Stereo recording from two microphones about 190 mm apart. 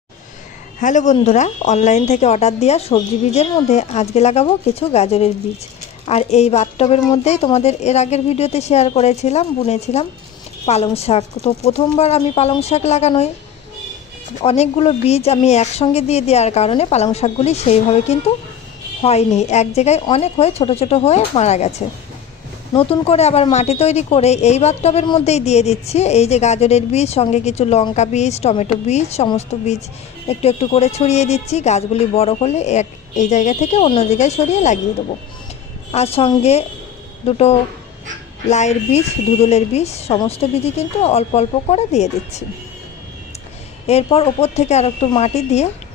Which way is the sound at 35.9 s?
30° left (ahead or behind).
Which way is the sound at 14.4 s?
35° left (ahead or behind).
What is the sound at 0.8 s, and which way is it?
A woman's voice, 40° left (ahead or behind).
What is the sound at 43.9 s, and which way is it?
A woman's voice, 30° left (ahead or behind).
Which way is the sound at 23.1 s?
35° left (ahead or behind).